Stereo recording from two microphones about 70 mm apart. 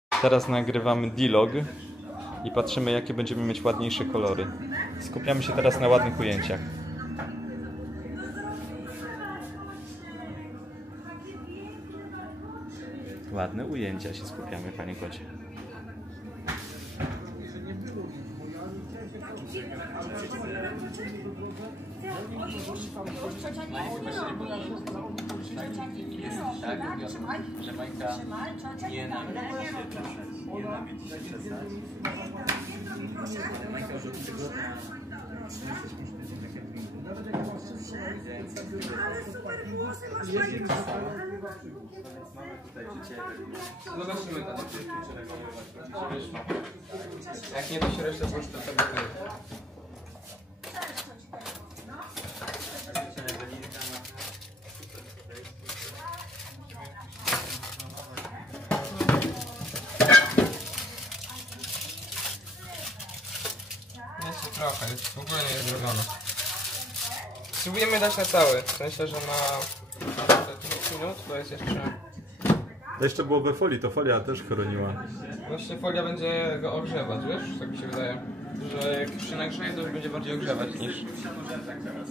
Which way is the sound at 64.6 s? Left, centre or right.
Centre.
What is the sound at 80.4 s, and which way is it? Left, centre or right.
A man's voice, centre.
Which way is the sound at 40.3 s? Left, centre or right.
Right.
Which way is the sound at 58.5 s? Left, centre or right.
Centre.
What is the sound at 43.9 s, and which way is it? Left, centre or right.
A man's voice, right.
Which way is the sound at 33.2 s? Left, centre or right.
Right.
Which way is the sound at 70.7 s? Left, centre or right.
Left.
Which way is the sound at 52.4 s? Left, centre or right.
Centre.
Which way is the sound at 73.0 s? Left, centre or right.
Right.